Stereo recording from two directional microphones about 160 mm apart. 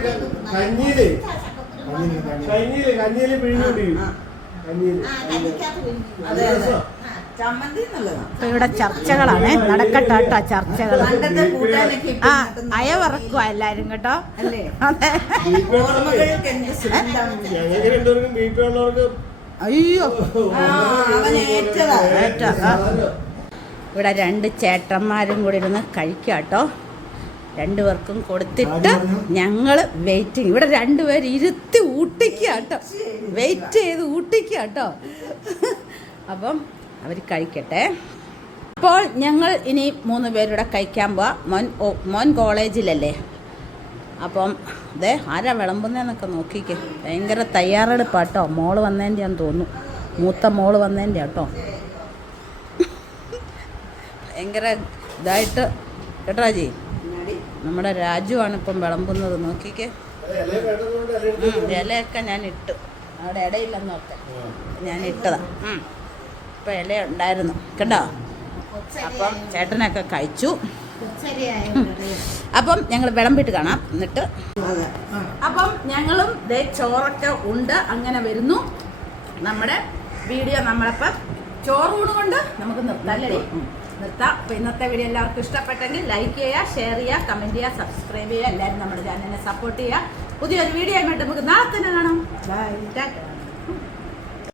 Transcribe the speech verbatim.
കഞ്ഞിയില് കഞ്ഞിയില് കഞ്ഞിയില് പിഴിഞ്ഞു പിഴിയും കഞ്ഞിയില്. ഇവിടെ ചർച്ചകളാണ് നടക്കട്ടെ കേട്ടോ, ചർച്ചകൾ. ആ അയവറക്കുക എല്ലാരും കേട്ടോ. അയ്യോ ഇവിടെ രണ്ട് ചേട്ടന്മാരും കൂടി ഇരുന്ന് കഴിക്കാട്ടോ. രണ്ടുപേർക്കും കൊടുത്തിട്ട് ഞങ്ങൾ വെയിറ്റിങ്. ഇവിടെ രണ്ടുപേരും ഇരുത്തി ഊട്ടിക്കുക കേട്ടോ, വെയിറ്റ് ചെയ്ത് ഊട്ടിക്കുക കേട്ടോ. അപ്പം അവർ കഴിക്കട്ടെ. അപ്പോൾ ഞങ്ങൾ ഇനി മൂന്ന് പേരുടെ കഴിക്കാൻ പോവാം. മോൻ മോൻ കോളേജിലല്ലേ, അപ്പം അതെ ആരാ വിളമ്പുന്നതെന്നൊക്കെ നോക്കിക്കേ. ഭയങ്കര തയ്യാറെടുപ്പാട്ടോ. മോള് വന്നതിൻ്റെയാന്ന് തോന്നുന്നു, മൂത്ത മോള് വന്നതിൻ്റെ കേട്ടോ. ഭയങ്കര ഇതായിട്ട് കേട്ടോ ജി. നമ്മുടെ രാജുവാണ് ഇപ്പം വിളമ്പുന്നത്, നോക്കിക്കേ. ഇലയൊക്കെ ഞാൻ ഇട്ടു, അവിടെ ഇടയില്ലെന്നൊക്കെ ഞാൻ ഇട്ടതാ. ഇപ്പം ഇല ഉണ്ടായിരുന്നു കണ്ടോ. അപ്പം ചേട്ടനൊക്കെ കഴിച്ചു. അപ്പം ഞങ്ങൾ വിളമ്പിട്ട് കാണാം എന്നിട്ട്. അപ്പം ഞങ്ങളും ദേ ചോറൊക്കെ ഉണ്ട് അങ്ങനെ വരുന്നു. നമ്മുടെ വീഡിയോ നമ്മളപ്പം ചോറൂണ് കൊണ്ട് നമുക്ക് നിർത്താല്ലേ, നിർത്താം. അപ്പോൾ ഇന്നത്തെ വീഡിയോ എല്ലാവർക്കും ഇഷ്ടപ്പെട്ടെങ്കിൽ ലൈക്ക് ചെയ്യുക, ഷെയർ ചെയ്യുക, കമൻറ്റ് ചെയ്യുക, സബ്സ്ക്രൈബ് ചെയ്യുക. എല്ലാവരും നമ്മുടെ ചാനലിനെ സപ്പോർട്ട് ചെയ്യുക. പുതിയൊരു വീഡിയോ ആയിട്ട് നമുക്ക് നാളെ തന്നെ കാണാം. ബൈ.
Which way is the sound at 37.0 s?
Centre (ahead or behind).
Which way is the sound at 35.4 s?
Centre (ahead or behind).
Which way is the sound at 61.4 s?
5° right (ahead or behind).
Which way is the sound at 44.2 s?
5° left (ahead or behind).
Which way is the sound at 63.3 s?
25° right (ahead or behind).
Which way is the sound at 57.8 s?
Centre (ahead or behind).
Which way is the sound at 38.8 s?
10° left (ahead or behind).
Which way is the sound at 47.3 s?
5° right (ahead or behind).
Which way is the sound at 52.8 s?
Centre (ahead or behind).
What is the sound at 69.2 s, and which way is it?
Speech, 10° right (ahead or behind).